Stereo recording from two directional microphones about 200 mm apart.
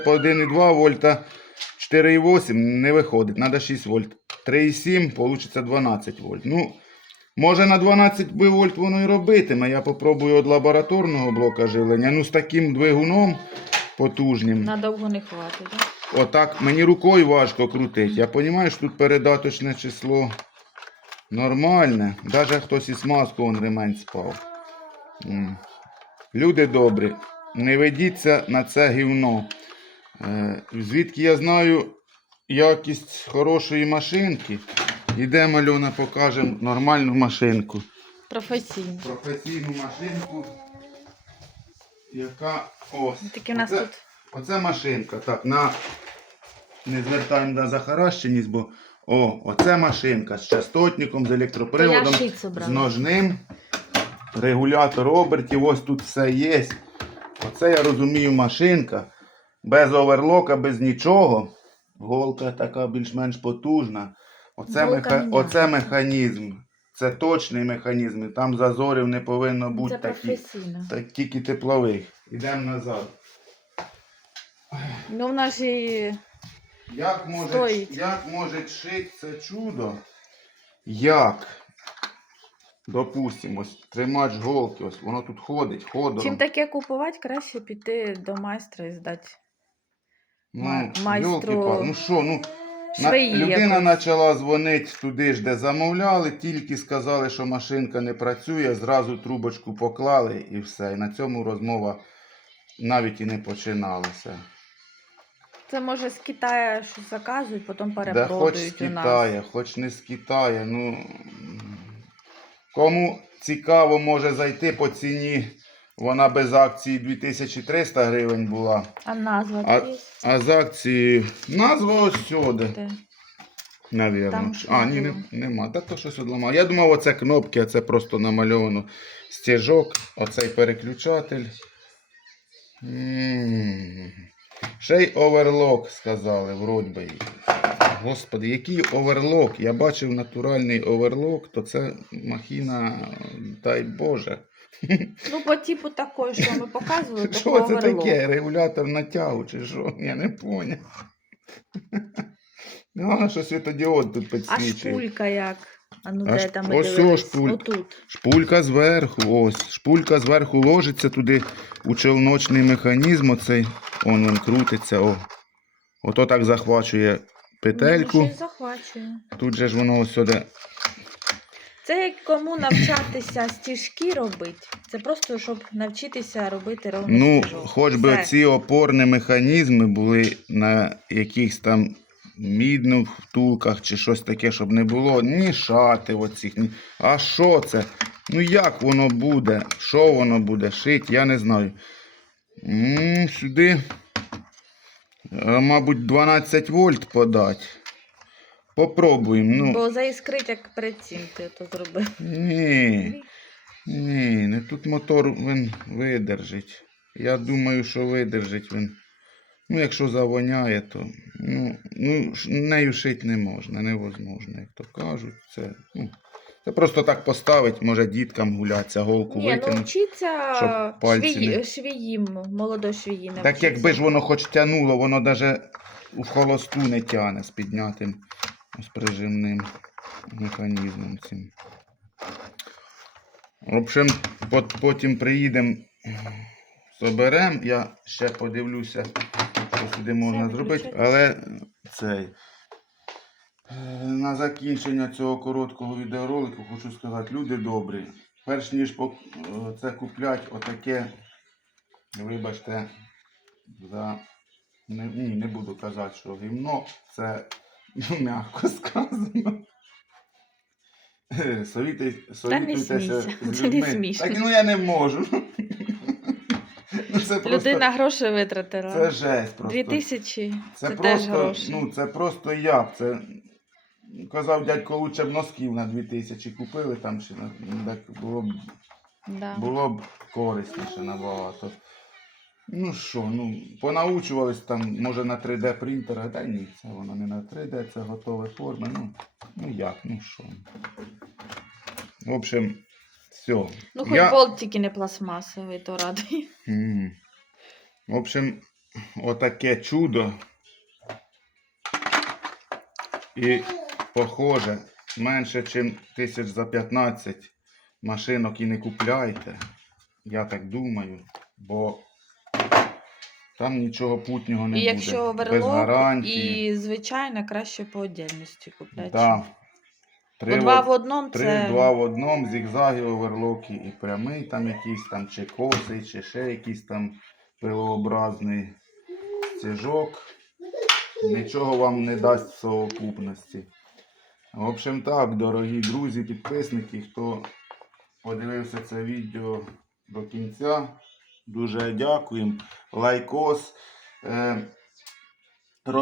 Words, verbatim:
По один і два вольта чотири і вісім не виходить, треба шість вольт. три і сім, вийде дванадцять вольт. Ну, може на дванадцять вольт воно і робитиме. Я попробую від лабораторного блока живлення. Ну, з таким двигуном потужним. Надовго не хватить, так? Отак, мені рукою важко крутити. Я розумію, що тут передаточне число нормальне. Навіть хтось із смазку, он ремень спав. Люди добрі, не ведіться на це гівно. Звідки я знаю якість хорошої машинки, йдемо, Альона, покажемо нормальну машинку. Професійну. Професійну машинку, яка ось. Такі у нас оце, тут. Оце машинка. Так, на не звертаємо на захаращеність, бо о, оце машинка з частотником, з електроприводом, з ножним, регулятор обертів, ось тут все є. Оце, я розумію, машинка. Без оверлока, без нічого. Голка така більш-менш потужна. Оце, меха... Оце механізм. Це точний механізм. Там зазорів не повинно бути такі, так, тільки теплових. Йдемо назад. Ну в нас і як може, як може шити це чудо? Як? Допустимо, ось тримач голки, ось воно тут ходить, ходором. Чим таке купувати, краще піти до майстра і здати. Ну, майстру. Ну що, ну, на, людина почала дзвонити туди ж, де замовляли, тільки сказали, що машинка не працює, зразу трубочку поклали і все. І на цьому розмова навіть і не починалася. Це може з Китаю щось заказують, потім перепродають да, хоч з Китаю, хоч не з Китаю. Ну, кому цікаво, може зайти по ціні. Вона без акції дві тисячі триста гривень була. А назва а, а з акції назва ось сюди. Навірно. А, ні, не, нема. Так то щось одламало. Я думав, оце кнопки, а це просто намальовано стежок. Оцей переключатель. М-м-м. Ще й оверлок, сказали, вроді. Господи, який оверлок? Я бачив натуральний оверлок, то це махіна, дай Боже. Ну, по типу такої, що ми показували, що це оверлок. Таке? Регулятор натягу чи що? Я не поняв. Головне, що світодіод тут підсвічує. А шпулька як? А ну, де там ми дивились? Шпуль... Шпулька зверху, ось. Шпулька зверху ложиться туди у челночний механізм оцей. Он він крутиться, о. Ото так захвачує петельку. Ну, щось захвачує. Тут же ж воно сюди. Це як кому навчатися стіжки робити. Це просто, щоб навчитися робити ровний ну, стіжок. Ну, хоч би Все. ці опорні механізми були на якихось там мідних втулках чи щось таке, щоб не було ні шати оцих. Ні... А що це? Ну як воно буде? Що воно буде шити? Я не знаю. Ну, сюди, мабуть, дванадцять вольт подати. Попробуємо. Ну. Бо заіскрить, як перед цим ти то зробив. Ні, ні, не тут мотор він видержить. Я думаю, що видержить він. Ну, якщо завоняє, то ну, ну, нею шити не можна, невозможно, як то кажуть. Це, ну, це просто так поставить, може діткам гулятися, голку Ні, витягнути. Ні, ну вчиться швії, не... швіїм, молодошвії не Так вчиться. Якби ж воно хоч тянуло, воно навіть у холосту не тягне з піднятим, з прижимним механізмом цим. В общем, потім приїдемо, соберемо, я ще подивлюся, що сюди можна зробити, але цей, на закінчення цього короткого відеоролику хочу сказати, люди добрі, перш ніж це куплять отаке, вибачте, за, не, ні, не буду казати, що гімно, це м'яко сказано. Совітуйтеся з людьми. Так, ну я не можу. Ну, це людина просто, гроші витратила. Це жесть просто. Дві тисячі це, це просто, теж гроші. Ну, це просто я. Це, казав дядько, лучше б носків на дві тисячі купили, там ще так було б, да. було б корисніше набагато. Ну що, ну, понаучувались там, може на три де принтера, та ні, це воно не на три де, це готові форми, ну, ну як, ну що. В общем, все. Ну, хоч Я... болт тільки не пластмасовий, то радий. Mm. В общем, отаке чудо. І, похоже, менше, ніж тисяч за п'ятнадцять машинок і не купляйте. Я так думаю, бо там нічого путнього не і буде. І якщо оверлок і звичайно, краще по отдельності купляти. Так. Три, два в одному три, це... два в одному, зігзаги, оверлоки і прямий там якийсь там, чи косий, чи ще якийсь там пилообразний стежок. Нічого вам не дасть в совокупності. В общем так, дорогі друзі, підписники, хто подивився це відео до кінця, дуже дякуємо. Лайкос.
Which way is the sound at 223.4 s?
55° left (ahead or behind).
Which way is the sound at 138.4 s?
60° left (ahead or behind).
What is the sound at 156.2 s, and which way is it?
Speech, 65° left (ahead or behind).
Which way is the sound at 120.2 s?
60° left (ahead or behind).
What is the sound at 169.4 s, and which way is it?
Speech, 65° left (ahead or behind).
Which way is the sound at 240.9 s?
55° left (ahead or behind).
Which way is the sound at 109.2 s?
30° left (ahead or behind).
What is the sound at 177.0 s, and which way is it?
Speech, 60° left (ahead or behind).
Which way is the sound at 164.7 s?
60° left (ahead or behind).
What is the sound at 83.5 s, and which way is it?
Speech, 25° left (ahead or behind).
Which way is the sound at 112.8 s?
25° left (ahead or behind).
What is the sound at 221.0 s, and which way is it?
Speech, 55° left (ahead or behind).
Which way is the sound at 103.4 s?
20° left (ahead or behind).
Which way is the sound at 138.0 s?
65° left (ahead or behind).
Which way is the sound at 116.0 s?
30° left (ahead or behind).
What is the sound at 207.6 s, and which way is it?
Speech, 65° left (ahead or behind).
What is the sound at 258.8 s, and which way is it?
Speech, 20° left (ahead or behind).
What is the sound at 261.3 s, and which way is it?
Speech, 20° left (ahead or behind).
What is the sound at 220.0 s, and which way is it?
Speech, 5° left (ahead or behind).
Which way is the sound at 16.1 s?
60° left (ahead or behind).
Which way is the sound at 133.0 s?
65° left (ahead or behind).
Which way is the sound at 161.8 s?
65° left (ahead or behind).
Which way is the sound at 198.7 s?
65° left (ahead or behind).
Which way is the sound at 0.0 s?
50° left (ahead or behind).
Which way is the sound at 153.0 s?
45° left (ahead or behind).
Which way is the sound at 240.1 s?
40° left (ahead or behind).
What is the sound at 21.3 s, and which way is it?
Speech, 50° left (ahead or behind).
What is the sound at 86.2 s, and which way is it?
Speech, 10° left (ahead or behind).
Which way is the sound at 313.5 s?
40° left (ahead or behind).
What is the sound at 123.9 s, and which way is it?
Speech, 65° left (ahead or behind).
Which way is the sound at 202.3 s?
65° left (ahead or behind).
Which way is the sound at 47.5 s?
50° right (ahead or behind).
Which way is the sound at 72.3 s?
55° left (ahead or behind).